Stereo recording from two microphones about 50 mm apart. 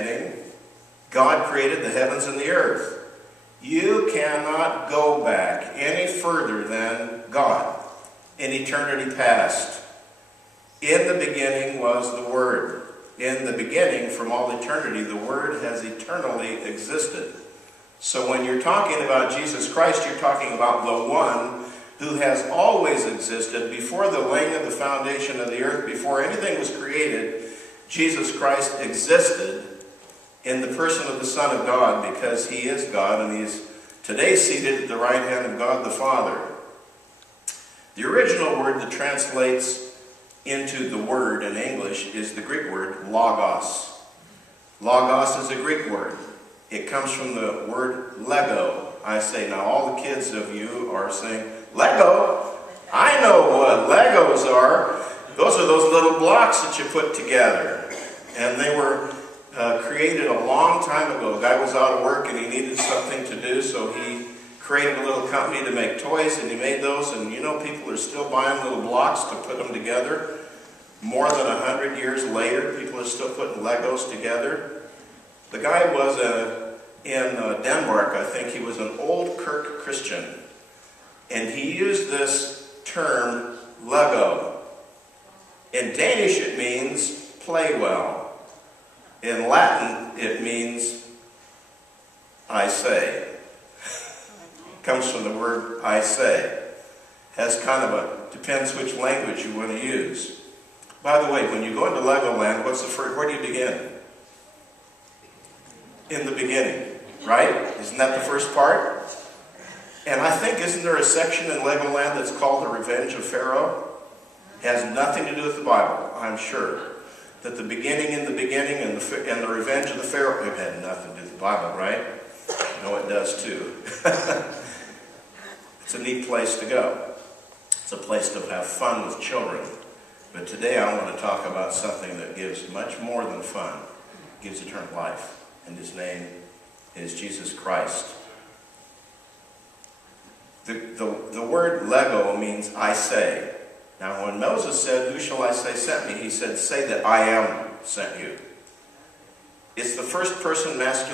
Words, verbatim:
God created the heavens and the earth. You cannot go back any further than God in eternity past. In the beginning was the Word. In the beginning, from all eternity, the Word has eternally existed. So when you're talking about Jesus Christ, you're talking about the one who has always existed before the laying of the foundation of the earth, before anything was created. Jesus Christ existed in the person of the Son of God, because he is God, and he is today seated at the right hand of God the Father. The original word that translates into the word in English is the Greek word logos. Logos is a Greek word. It comes from the word Lego. I say, now all the kids of you are saying, Lego? I know what Legos are. Those are those little blocks that you put together. And they were uh, created a long time ago. A guy was out of work and he needed something to do, so he created a little company to make toys, and he made those. And you know, people are still buying little blocks to put them together. More than a hundred years later, people are still putting Legos together. The guy was a, in uh, Denmark, I think. He was an old Kirk Christian. And he used this term, Lego. In Danish, it means play well. In Latin, it means I say. Comes from the word I say. Has kind of a, depends which language you want to use. By the way, when you go into Legoland, what's the first, where do you begin? In the beginning, right? Isn't that the first part? And I think, isn't there a section in Legoland that's called The Revenge of Pharaoh? It has nothing to do with the Bible, I'm sure. That the beginning in the beginning and the, and the revenge of the Pharaoh, it had nothing to do with the Bible, right? No, it does too. It's a neat place to go. It's a place to have fun with children. But today I want to talk about something that gives much more than fun. It gives eternal life. And his name is Jesus Christ. The, the, the word Lego means I say. Now when Moses said, who shall I say sent me? He said, say that I am sent you. It's the first person masculine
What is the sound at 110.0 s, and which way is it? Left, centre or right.
A man's voice, centre.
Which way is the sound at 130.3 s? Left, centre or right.
Centre.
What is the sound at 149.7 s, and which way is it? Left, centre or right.
A man's voice, centre.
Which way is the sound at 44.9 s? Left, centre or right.
Centre.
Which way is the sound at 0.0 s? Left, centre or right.
Centre.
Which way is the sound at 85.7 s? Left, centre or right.
Centre.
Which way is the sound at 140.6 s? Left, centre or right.
Centre.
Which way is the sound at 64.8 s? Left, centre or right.
Centre.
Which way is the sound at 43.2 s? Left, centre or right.
Centre.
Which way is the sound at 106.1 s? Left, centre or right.
Centre.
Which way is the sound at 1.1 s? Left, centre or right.
Centre.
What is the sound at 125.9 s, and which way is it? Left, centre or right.
Speech, centre.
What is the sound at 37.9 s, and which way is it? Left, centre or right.
A man's voice, centre.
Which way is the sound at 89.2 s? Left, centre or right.
Centre.